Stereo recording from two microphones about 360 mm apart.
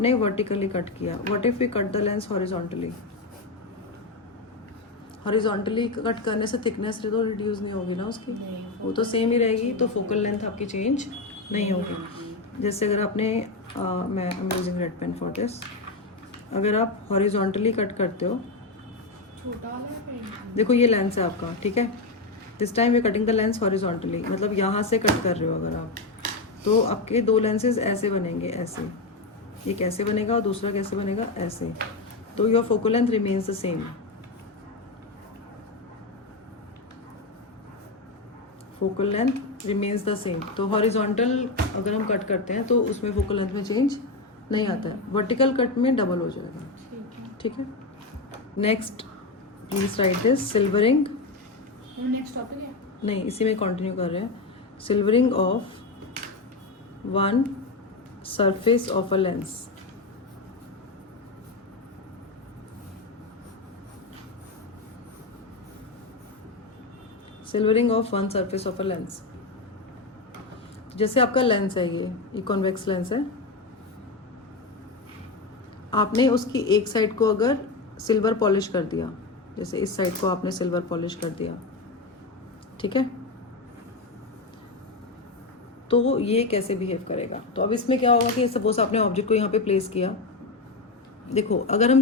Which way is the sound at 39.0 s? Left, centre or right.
Centre.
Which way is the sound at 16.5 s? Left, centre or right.
Centre.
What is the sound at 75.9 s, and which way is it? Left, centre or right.
A woman's voice, centre.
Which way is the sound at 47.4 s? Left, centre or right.
Centre.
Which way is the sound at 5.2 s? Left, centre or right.
Centre.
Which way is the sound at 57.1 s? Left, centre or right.
Centre.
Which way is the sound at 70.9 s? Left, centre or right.
Centre.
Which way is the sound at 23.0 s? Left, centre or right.
Centre.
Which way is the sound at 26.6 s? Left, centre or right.
Centre.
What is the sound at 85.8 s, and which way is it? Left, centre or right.
Speech, centre.